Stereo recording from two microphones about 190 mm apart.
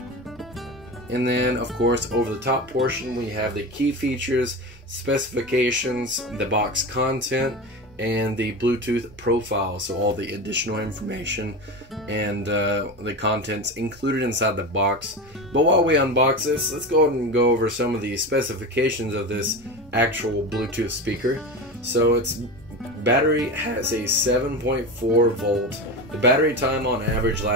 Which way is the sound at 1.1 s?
65° right (ahead or behind).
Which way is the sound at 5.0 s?
75° right (ahead or behind).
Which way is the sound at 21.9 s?
65° right (ahead or behind).